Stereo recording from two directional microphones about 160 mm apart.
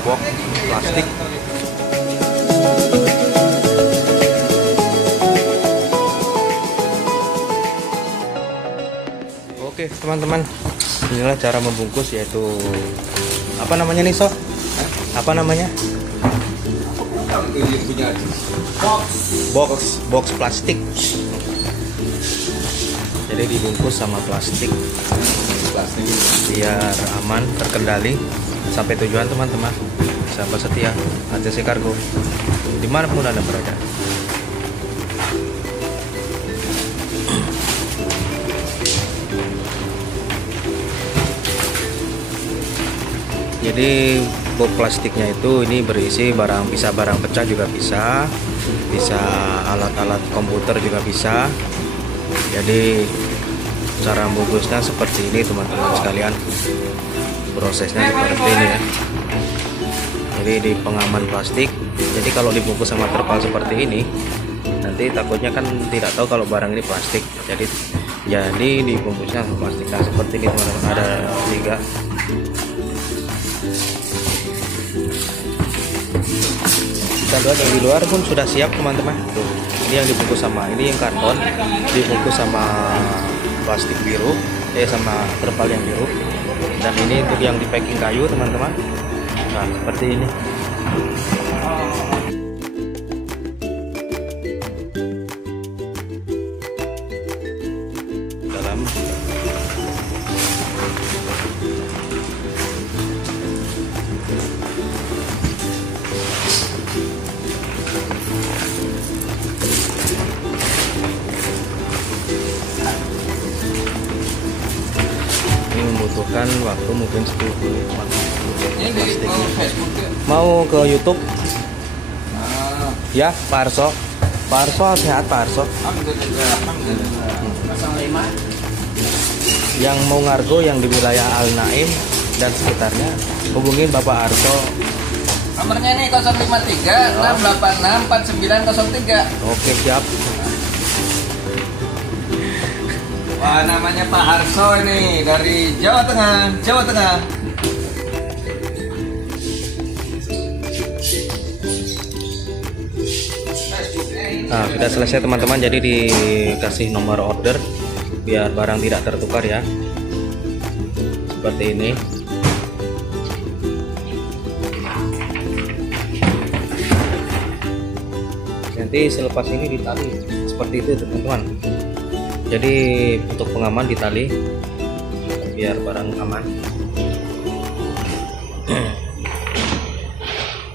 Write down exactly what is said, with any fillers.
box plastik. Oke teman-teman, inilah cara membungkus, yaitu apa namanya nih Sob? Apa namanya? Box, box, box plastik. Jadi dibungkus sama plastik, plastik biar aman, terkendali sampai tujuan teman-teman. Sahabat setia A C C Cargo dimanapun Anda berada. Jadi box plastiknya itu ini berisi barang, bisa barang pecah juga bisa, bisa alat-alat komputer juga bisa. Jadi cara membungkusnya seperti ini teman-teman sekalian. Prosesnya seperti ini ya. Jadi di pengaman plastik. Jadi kalau dibungkus sama terpal seperti ini, nanti takutnya kan tidak tahu kalau barang ini plastik. Jadi jadi dibungkusnya sama plastik. Nah seperti ini teman-teman, ada tiga. Kita lihat yang di luar pun sudah siap teman-teman. Tuh, ini yang dibungkus sama, ini yang karton dibungkus sama plastik biru, eh sama terpal yang biru. Dan ini untuk yang di packing kayu teman-teman. Nah seperti ini. Dalam membutuhkan waktu mungkin sepuluh menit plastiknya. Mau ke YouTube ya Pak Arso? Pak Arso sehat Pak Arso? Yang mau ngargo yang di wilayah Al Naim dan sekitarnya, hubungin Bapak Arso. Nomornya nih nol lima tiga enam delapan enam empat sembilan nol tiga. Oke siap. Wah namanya Pak Arso ini dari Jawa Tengah, Jawa Tengah. Nah sudah selesai teman-teman, jadi dikasih nomor order biar barang tidak tertukar ya. Seperti ini. Nanti selepas ini ditali seperti itu teman-teman. Jadi untuk pengaman ditali biar barang aman.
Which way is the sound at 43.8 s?
Centre (ahead or behind).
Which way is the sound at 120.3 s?
15° right (ahead or behind).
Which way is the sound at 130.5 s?
25° right (ahead or behind).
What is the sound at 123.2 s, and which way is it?
Speech, 15° right (ahead or behind).